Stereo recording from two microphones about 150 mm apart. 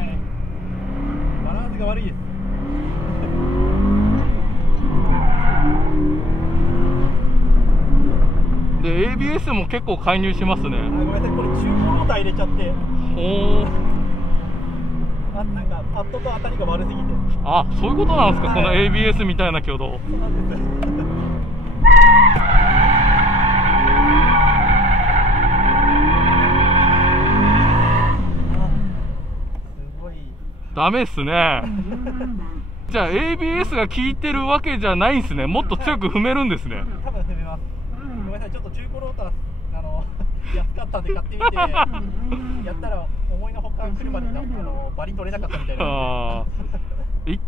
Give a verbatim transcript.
バランスが悪いです。で エービーエス も結構介入しますね。ごめんなさい、これ中古ローター入れちゃって。ほー。あ、なんかパッドと当たりが悪すぎて。あ、そういうことなんですか、はい、この エービーエス みたいな挙動。そうなんです。ダメっすね。じゃあ エービーエス が効いてるわけじゃないんですね。もっと強く踏めるんですね。多分踏めます。ごめんなさい、ちょっと中古ローターあの安かったんで買ってみてやったら思いのほか車にあのバリ取れなかったみたいな。あ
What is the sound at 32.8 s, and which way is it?
Speech, centre (ahead or behind).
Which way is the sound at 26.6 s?
45° right (ahead or behind).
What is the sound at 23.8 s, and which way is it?
Vehicle, 50° right (ahead or behind).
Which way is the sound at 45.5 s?
Centre (ahead or behind).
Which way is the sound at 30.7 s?
Centre (ahead or behind).